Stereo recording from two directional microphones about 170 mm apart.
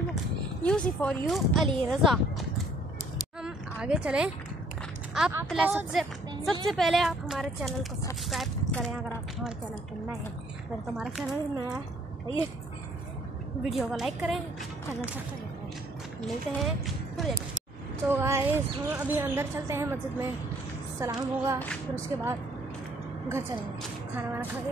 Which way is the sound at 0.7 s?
5° left (ahead or behind).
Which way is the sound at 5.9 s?
Centre (ahead or behind).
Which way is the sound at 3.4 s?
5° right (ahead or behind).